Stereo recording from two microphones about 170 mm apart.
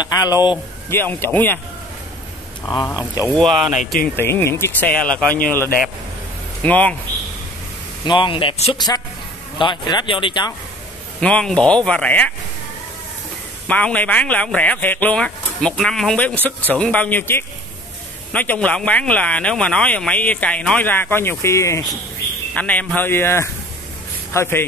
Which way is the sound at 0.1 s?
20° left (ahead or behind).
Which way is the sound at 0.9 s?
10° left (ahead or behind).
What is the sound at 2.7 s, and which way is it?
Speech, 25° left (ahead or behind).